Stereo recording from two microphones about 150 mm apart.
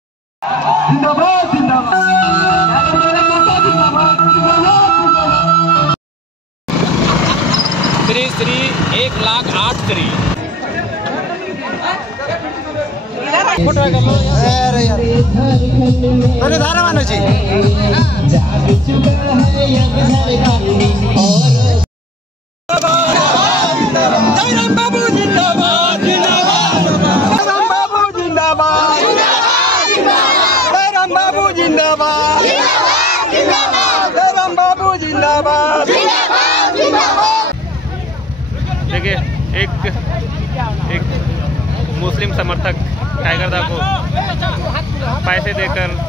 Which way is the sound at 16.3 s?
10° left (ahead or behind).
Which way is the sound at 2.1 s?
60° left (ahead or behind).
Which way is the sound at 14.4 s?
5° left (ahead or behind).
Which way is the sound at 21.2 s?
30° right (ahead or behind).